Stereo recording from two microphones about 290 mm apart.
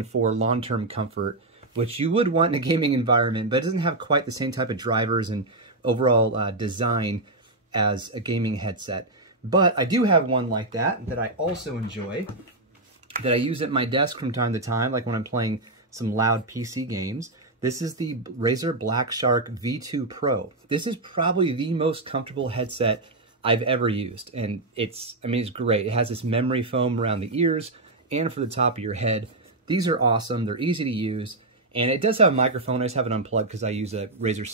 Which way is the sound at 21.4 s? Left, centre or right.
Centre.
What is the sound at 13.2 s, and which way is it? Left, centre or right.
Speech, centre.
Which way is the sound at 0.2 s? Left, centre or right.
Right.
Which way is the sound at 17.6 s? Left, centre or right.
Centre.